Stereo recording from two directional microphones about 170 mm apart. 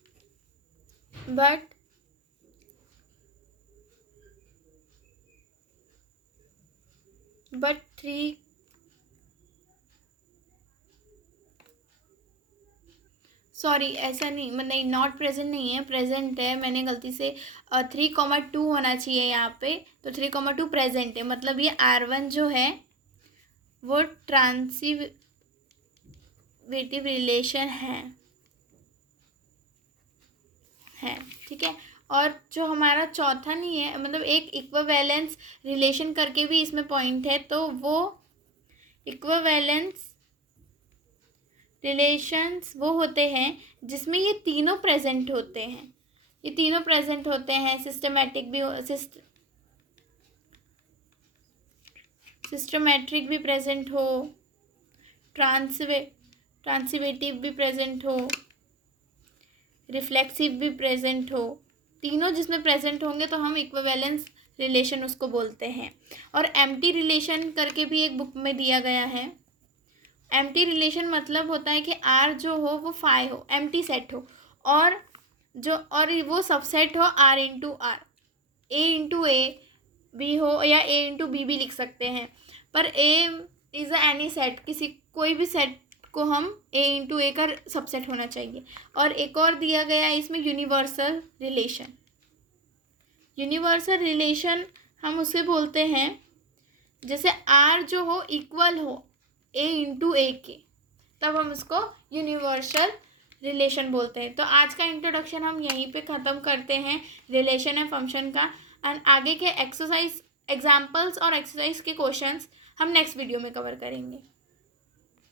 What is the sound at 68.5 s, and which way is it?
Speech, 50° right (ahead or behind).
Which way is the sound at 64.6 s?
40° right (ahead or behind).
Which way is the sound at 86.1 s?
45° right (ahead or behind).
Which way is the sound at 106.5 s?
45° right (ahead or behind).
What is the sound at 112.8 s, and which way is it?
Speech, 40° right (ahead or behind).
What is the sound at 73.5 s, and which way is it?
A woman's voice, 45° right (ahead or behind).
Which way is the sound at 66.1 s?
50° right (ahead or behind).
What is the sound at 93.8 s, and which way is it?
A woman's voice, 50° right (ahead or behind).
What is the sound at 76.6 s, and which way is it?
A woman's voice, 45° right (ahead or behind).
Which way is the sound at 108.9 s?
40° right (ahead or behind).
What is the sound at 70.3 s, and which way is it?
A woman's voice, 50° right (ahead or behind).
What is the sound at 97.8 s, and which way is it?
A woman's voice, 45° right (ahead or behind).